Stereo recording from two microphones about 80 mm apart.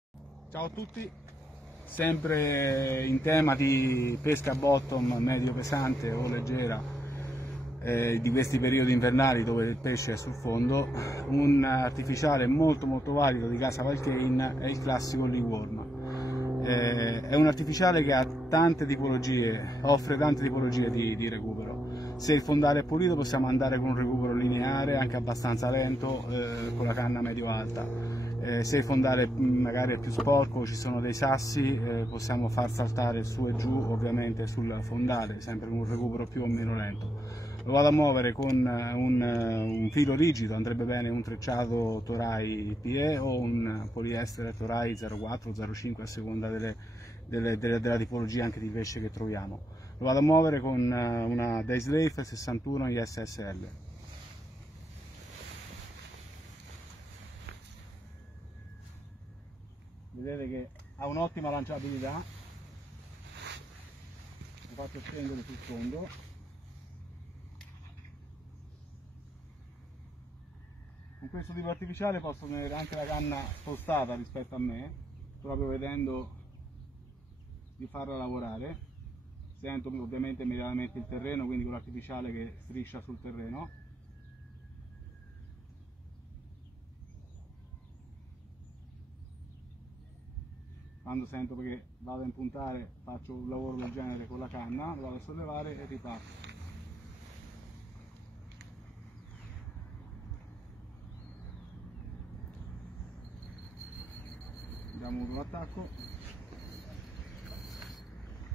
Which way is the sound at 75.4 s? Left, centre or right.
Left.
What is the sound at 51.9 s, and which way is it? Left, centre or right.
Speech, left.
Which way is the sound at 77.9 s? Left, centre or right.
Left.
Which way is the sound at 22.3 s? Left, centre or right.
Left.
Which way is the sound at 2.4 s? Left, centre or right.
Left.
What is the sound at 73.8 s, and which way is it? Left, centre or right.
A man's voice, left.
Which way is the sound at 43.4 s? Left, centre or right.
Left.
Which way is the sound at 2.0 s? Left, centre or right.
Left.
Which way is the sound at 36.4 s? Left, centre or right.
Left.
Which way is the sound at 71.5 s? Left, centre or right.
Left.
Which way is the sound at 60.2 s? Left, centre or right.
Left.